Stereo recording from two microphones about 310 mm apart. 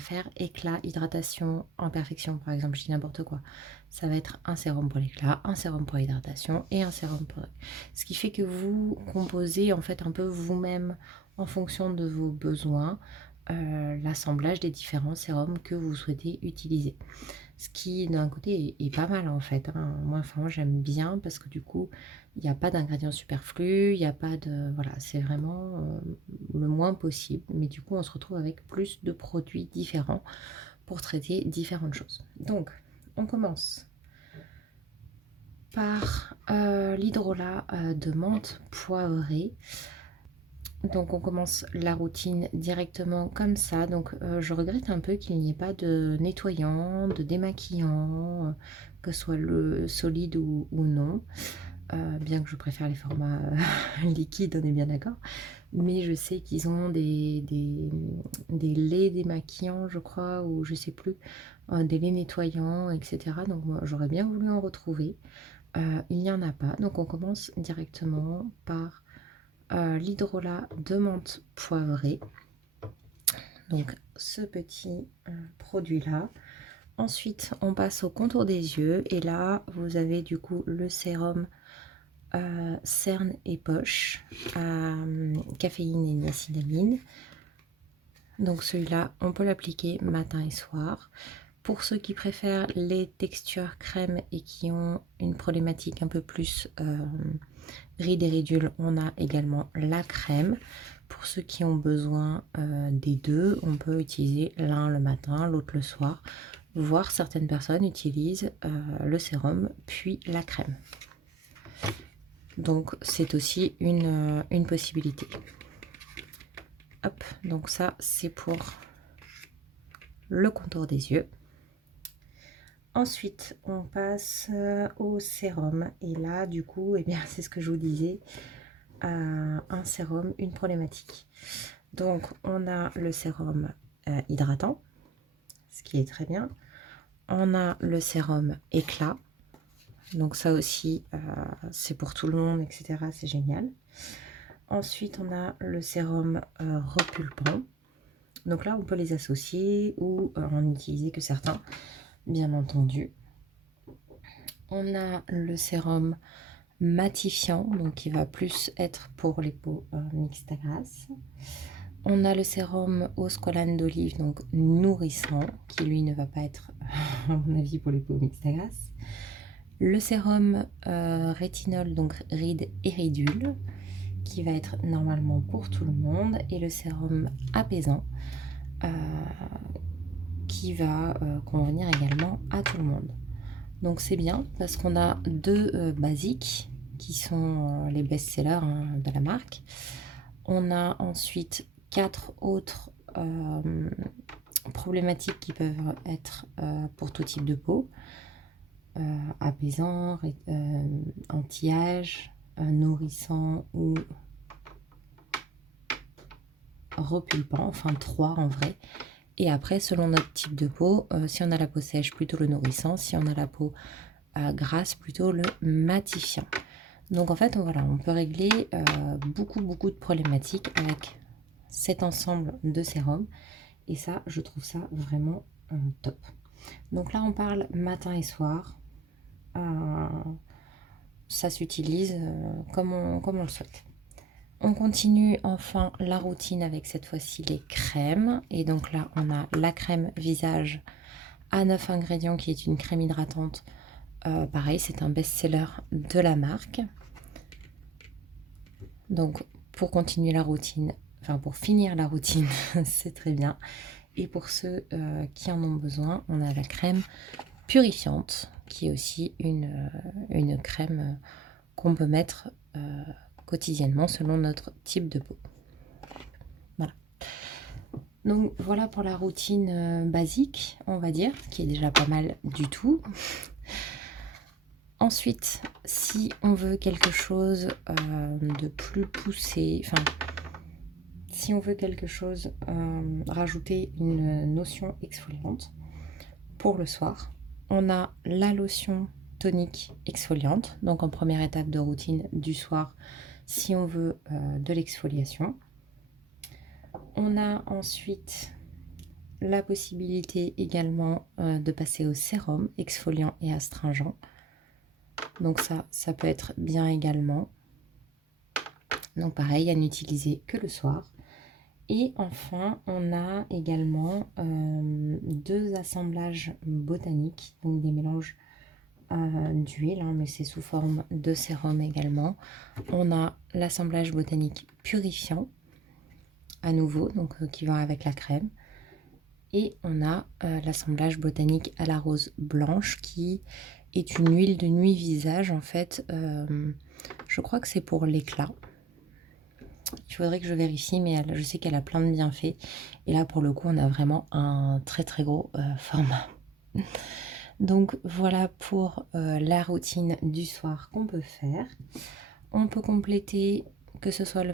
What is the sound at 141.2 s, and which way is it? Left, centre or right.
Speech, right.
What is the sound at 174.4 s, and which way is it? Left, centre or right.
Speech, right.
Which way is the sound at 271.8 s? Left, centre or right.
Right.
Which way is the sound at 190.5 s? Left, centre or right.
Right.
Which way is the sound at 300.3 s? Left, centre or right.
Right.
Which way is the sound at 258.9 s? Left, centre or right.
Right.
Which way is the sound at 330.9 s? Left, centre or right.
Right.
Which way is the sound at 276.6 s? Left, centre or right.
Right.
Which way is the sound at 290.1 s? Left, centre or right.
Right.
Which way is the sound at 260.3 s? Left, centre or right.
Right.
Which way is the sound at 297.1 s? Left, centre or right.
Right.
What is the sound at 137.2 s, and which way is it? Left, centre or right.
Speech, right.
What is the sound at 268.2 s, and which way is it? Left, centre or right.
Speech, right.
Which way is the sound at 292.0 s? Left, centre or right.
Right.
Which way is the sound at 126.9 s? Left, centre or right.
Right.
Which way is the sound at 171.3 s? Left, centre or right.
Right.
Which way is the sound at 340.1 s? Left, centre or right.
Right.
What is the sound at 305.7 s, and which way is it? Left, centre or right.
Speech, right.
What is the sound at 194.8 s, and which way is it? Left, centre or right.
Speech, right.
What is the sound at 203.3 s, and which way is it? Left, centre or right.
Speech, right.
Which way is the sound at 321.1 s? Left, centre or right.
Right.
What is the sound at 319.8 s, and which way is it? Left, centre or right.
Speech, right.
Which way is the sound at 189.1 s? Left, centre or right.
Right.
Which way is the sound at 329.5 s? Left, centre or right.
Right.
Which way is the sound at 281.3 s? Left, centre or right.
Right.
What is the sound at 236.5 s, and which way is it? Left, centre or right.
Speech, right.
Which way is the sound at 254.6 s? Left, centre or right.
Right.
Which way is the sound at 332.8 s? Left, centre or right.
Right.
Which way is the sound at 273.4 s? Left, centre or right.
Right.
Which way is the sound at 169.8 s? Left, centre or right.
Right.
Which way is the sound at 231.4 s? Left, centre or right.
Right.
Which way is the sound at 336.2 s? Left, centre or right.
Right.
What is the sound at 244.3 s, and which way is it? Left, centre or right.
Speech, right.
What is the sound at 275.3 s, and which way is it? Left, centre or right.
Speech, right.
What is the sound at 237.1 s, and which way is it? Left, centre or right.
Speech, right.